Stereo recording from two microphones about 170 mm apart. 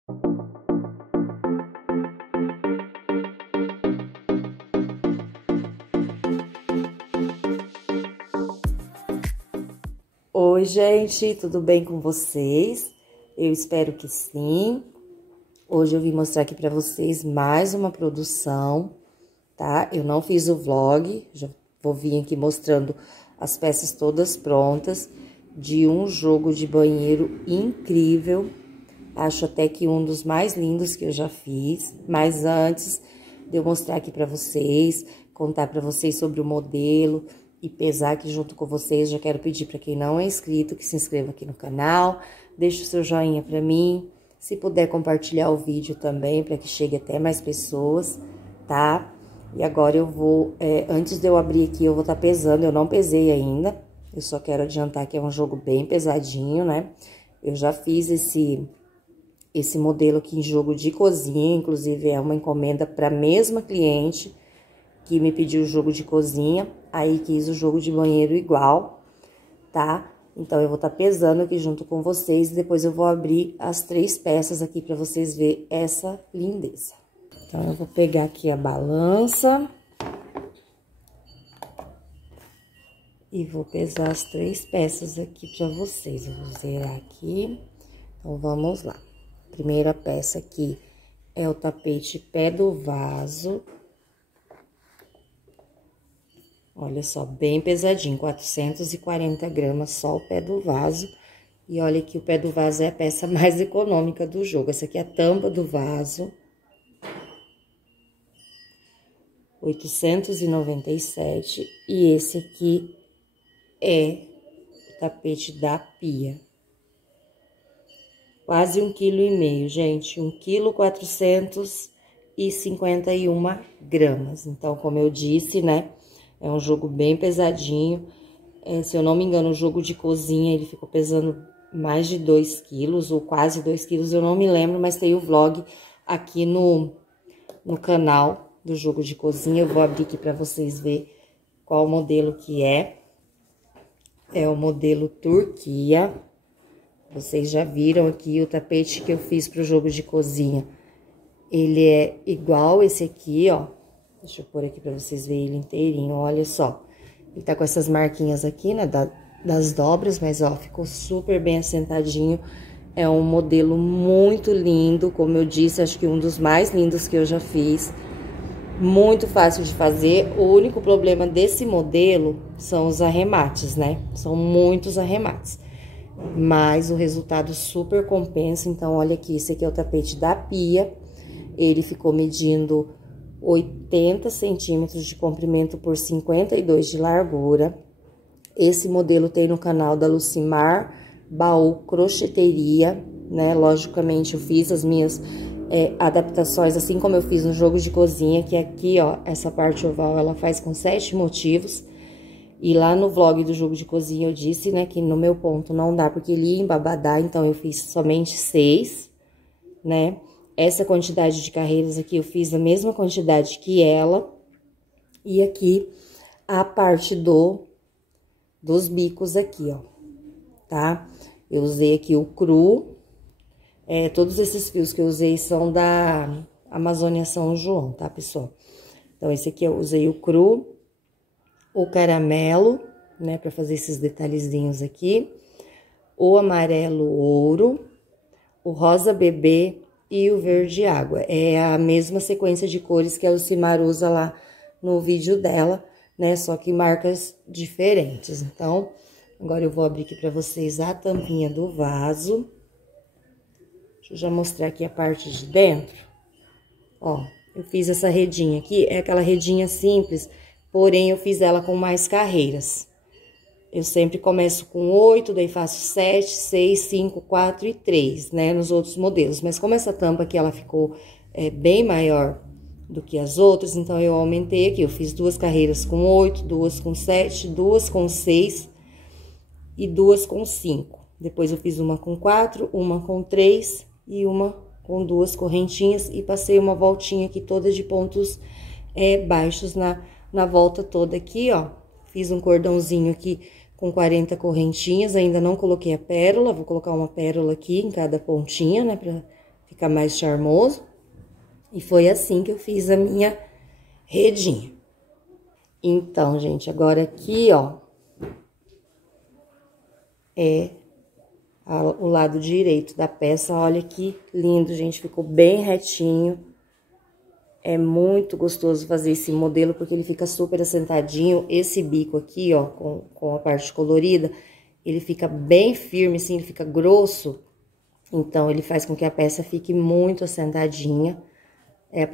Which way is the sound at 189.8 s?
20° left (ahead or behind).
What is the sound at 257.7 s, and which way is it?
A woman's voice, 40° left (ahead or behind).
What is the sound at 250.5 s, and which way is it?
A woman's voice, 45° left (ahead or behind).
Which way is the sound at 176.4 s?
45° left (ahead or behind).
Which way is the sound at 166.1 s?
15° left (ahead or behind).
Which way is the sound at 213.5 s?
35° left (ahead or behind).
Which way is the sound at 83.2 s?
35° left (ahead or behind).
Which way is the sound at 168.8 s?
15° left (ahead or behind).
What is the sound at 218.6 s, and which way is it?
Speech, 20° left (ahead or behind).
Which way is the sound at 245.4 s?
20° left (ahead or behind).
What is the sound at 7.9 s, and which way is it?
Music, centre (ahead or behind).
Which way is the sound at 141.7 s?
40° left (ahead or behind).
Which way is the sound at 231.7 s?
35° left (ahead or behind).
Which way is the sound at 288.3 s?
40° left (ahead or behind).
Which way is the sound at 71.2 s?
20° left (ahead or behind).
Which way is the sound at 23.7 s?
20° left (ahead or behind).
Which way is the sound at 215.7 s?
25° left (ahead or behind).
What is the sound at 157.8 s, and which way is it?
A woman's voice, 45° left (ahead or behind).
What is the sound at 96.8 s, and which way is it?
Speech, 35° left (ahead or behind).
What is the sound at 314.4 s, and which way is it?
Speech, 10° left (ahead or behind).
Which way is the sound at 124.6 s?
35° left (ahead or behind).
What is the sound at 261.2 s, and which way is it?
Speech, 40° left (ahead or behind).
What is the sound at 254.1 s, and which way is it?
A woman's voice, 40° left (ahead or behind).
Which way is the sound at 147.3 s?
50° left (ahead or behind).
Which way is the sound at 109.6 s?
40° left (ahead or behind).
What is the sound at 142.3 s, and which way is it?
Speech, 40° left (ahead or behind).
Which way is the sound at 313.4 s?
40° left (ahead or behind).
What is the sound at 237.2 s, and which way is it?
A woman's voice, 35° left (ahead or behind).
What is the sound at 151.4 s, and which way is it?
A woman's voice, 45° left (ahead or behind).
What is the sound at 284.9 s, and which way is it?
Speech, 40° left (ahead or behind).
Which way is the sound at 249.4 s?
55° left (ahead or behind).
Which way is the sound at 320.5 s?
35° left (ahead or behind).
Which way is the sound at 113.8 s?
40° left (ahead or behind).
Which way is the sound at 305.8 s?
35° left (ahead or behind).